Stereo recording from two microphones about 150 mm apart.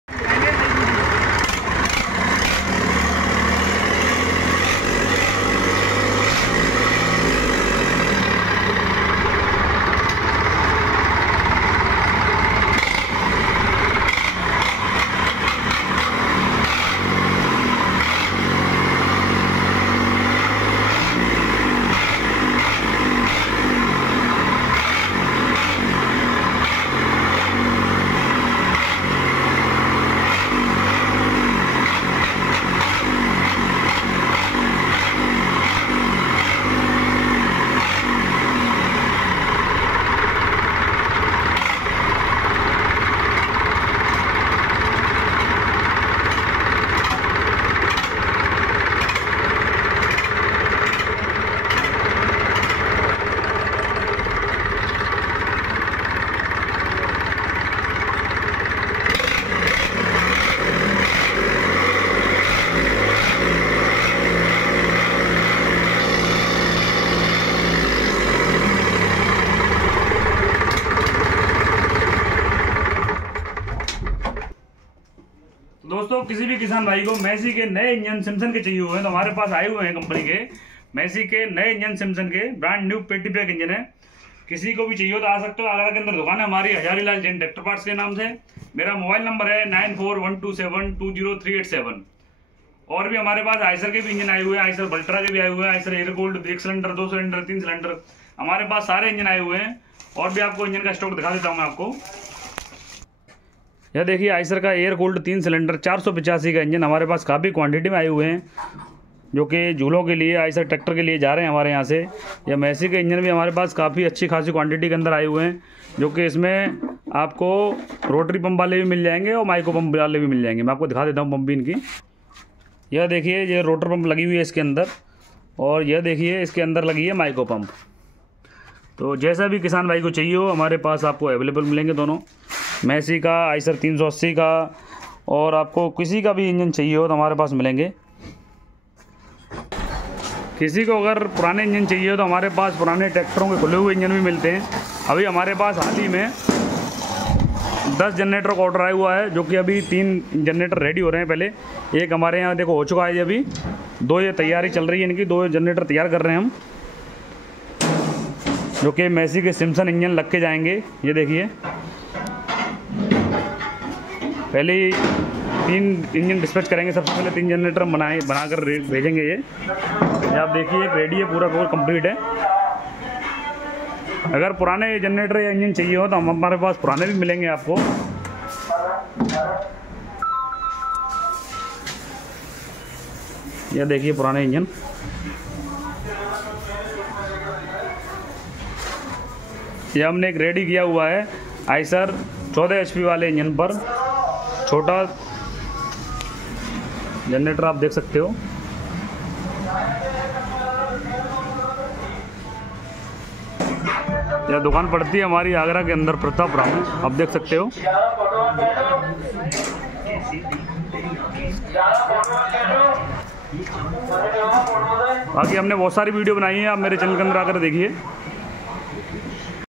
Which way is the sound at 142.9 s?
20° right (ahead or behind).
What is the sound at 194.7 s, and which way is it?
A man's voice, centre (ahead or behind).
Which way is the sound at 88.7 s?
30° left (ahead or behind).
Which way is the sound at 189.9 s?
5° right (ahead or behind).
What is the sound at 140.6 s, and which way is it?
A man's voice, 5° right (ahead or behind).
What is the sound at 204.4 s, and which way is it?
A man's voice, 5° right (ahead or behind).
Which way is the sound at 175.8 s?
20° right (ahead or behind).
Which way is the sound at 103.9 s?
10° right (ahead or behind).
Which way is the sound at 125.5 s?
15° right (ahead or behind).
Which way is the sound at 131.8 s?
Centre (ahead or behind).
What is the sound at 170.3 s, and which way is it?
Speech, 10° left (ahead or behind).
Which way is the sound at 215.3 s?
5° right (ahead or behind).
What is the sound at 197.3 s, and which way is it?
A man's voice, 15° right (ahead or behind).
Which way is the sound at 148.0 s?
Centre (ahead or behind).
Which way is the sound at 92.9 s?
30° left (ahead or behind).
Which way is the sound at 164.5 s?
5° right (ahead or behind).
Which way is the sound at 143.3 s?
5° right (ahead or behind).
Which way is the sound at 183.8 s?
5° right (ahead or behind).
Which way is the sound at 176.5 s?
5° right (ahead or behind).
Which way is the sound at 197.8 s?
25° right (ahead or behind).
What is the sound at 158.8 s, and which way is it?
A man's voice, 10° right (ahead or behind).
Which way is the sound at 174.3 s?
5° right (ahead or behind).